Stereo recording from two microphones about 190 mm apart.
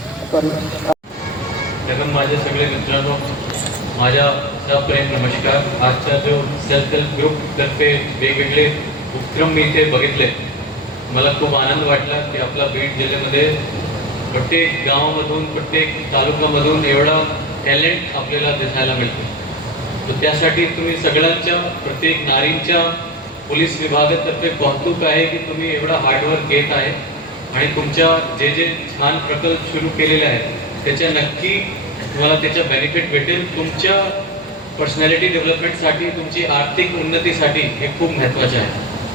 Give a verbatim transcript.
माझे सगळे मित्रांनो, माझ्या सप्रेम नमस्कार. आजच्या जो सेल्फ हेल्प ग्रुप तर्फे वेगवेगळे उपक्रम मी इथे बघितले, मला खूप आनंद वाटला की आपला बीड जिल्ह्यामध्ये प्रत्येक गावामधून प्रत्येक तालुक्यामधून एवढा टॅलेंट आपल्याला दिसायला मिळतो. तर त्यासाठी तुम्ही सगळ्यांच्या प्रत्येक नारींच्या पोलीस विभागातर्फे कौतुक आहे की तुम्ही एवढा हार्डवर्क घेत आहे आणि तुमच्या जे जे छान प्रकल्प सुरू केलेले आहेत त्याच्या नक्की तुम्हाला त्याचा बेनिफिट भेटेल. तुमच्या पर्सनॅलिटी डेव्हलपमेंटसाठी, तुमची आर्थिक उन्नतीसाठी हे खूप महत्त्वाचे आहे.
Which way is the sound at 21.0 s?
50° left (ahead or behind).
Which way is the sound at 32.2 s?
50° left (ahead or behind).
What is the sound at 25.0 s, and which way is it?
A man's voice, 50° left (ahead or behind).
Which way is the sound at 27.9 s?
50° left (ahead or behind).